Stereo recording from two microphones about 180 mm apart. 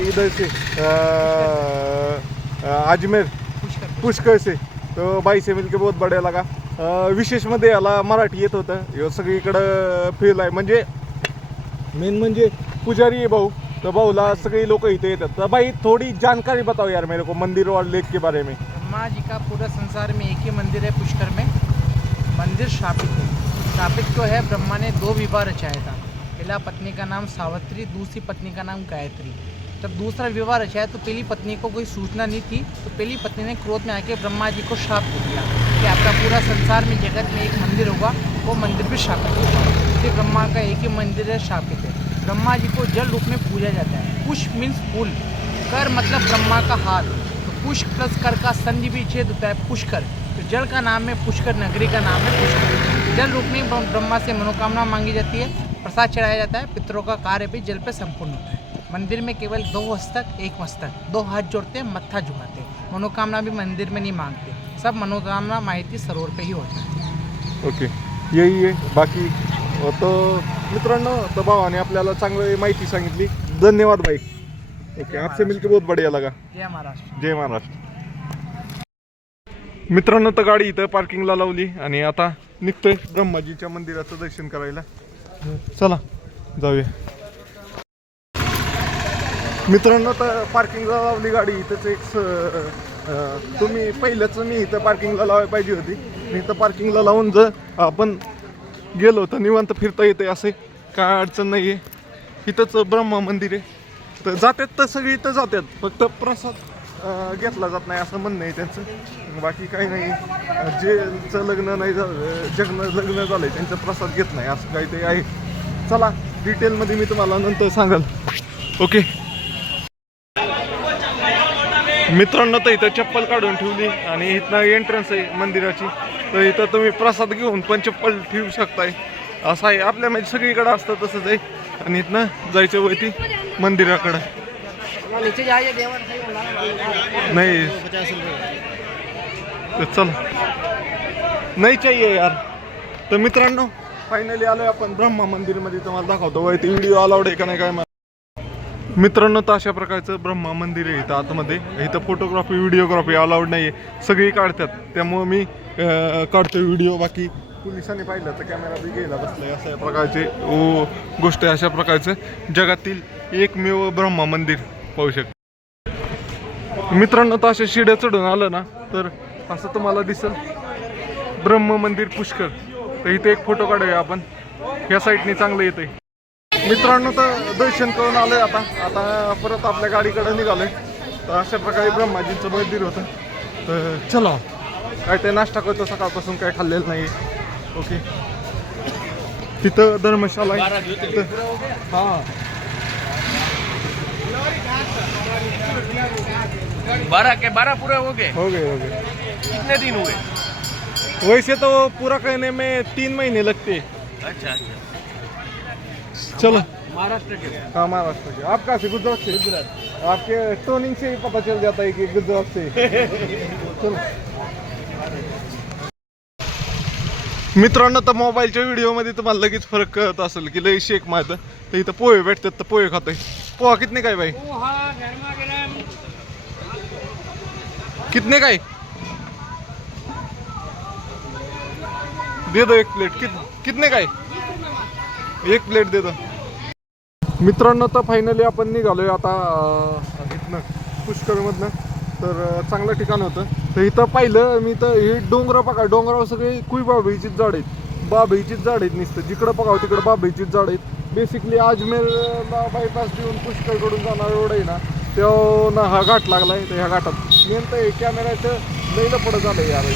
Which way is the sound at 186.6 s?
20° left (ahead or behind).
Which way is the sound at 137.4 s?
20° right (ahead or behind).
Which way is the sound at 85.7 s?
10° left (ahead or behind).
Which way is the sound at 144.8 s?
50° right (ahead or behind).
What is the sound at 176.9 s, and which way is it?
A man's voice, 5° left (ahead or behind).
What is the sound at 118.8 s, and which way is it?
Speech, 5° right (ahead or behind).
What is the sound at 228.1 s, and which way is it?
Speech, 30° right (ahead or behind).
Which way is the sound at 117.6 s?
40° right (ahead or behind).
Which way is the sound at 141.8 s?
35° right (ahead or behind).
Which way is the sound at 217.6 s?
20° right (ahead or behind).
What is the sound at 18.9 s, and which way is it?
Speech, 5° left (ahead or behind).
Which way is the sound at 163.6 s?
25° right (ahead or behind).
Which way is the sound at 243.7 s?
5° left (ahead or behind).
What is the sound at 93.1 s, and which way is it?
Speech, 20° right (ahead or behind).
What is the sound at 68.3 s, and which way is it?
Speech, 10° right (ahead or behind).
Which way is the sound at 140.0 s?
15° right (ahead or behind).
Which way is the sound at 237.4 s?
5° left (ahead or behind).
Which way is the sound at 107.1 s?
20° right (ahead or behind).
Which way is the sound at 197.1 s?
Centre (ahead or behind).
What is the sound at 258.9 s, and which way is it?
Speech, 50° right (ahead or behind).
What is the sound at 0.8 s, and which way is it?
Speech, 5° right (ahead or behind).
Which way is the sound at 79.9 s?
10° right (ahead or behind).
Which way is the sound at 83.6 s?
10° right (ahead or behind).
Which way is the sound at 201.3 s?
5° left (ahead or behind).